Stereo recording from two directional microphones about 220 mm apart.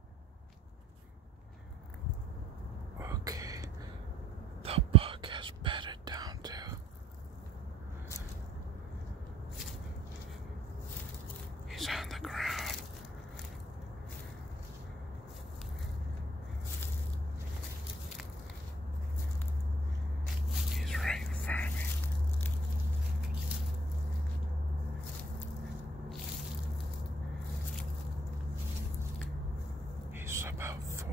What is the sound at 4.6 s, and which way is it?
Whispering, 25° right (ahead or behind).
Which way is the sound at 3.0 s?
15° right (ahead or behind).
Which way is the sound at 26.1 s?
Centre (ahead or behind).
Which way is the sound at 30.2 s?
10° right (ahead or behind).